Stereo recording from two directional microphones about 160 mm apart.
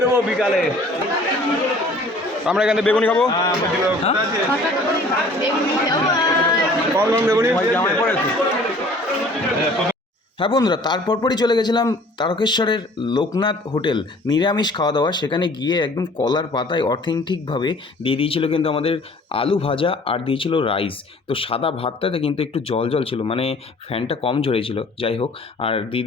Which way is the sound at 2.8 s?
10° left (ahead or behind).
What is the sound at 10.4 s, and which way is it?
A man's voice, 30° left (ahead or behind).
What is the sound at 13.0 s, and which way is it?
Speech, 30° left (ahead or behind).